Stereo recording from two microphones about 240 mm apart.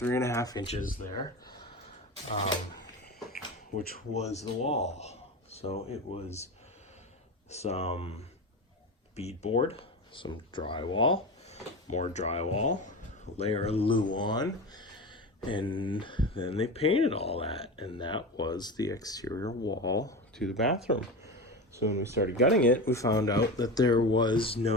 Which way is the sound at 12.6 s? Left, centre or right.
Left.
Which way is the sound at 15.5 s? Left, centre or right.
Centre.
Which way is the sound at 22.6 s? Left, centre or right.
Centre.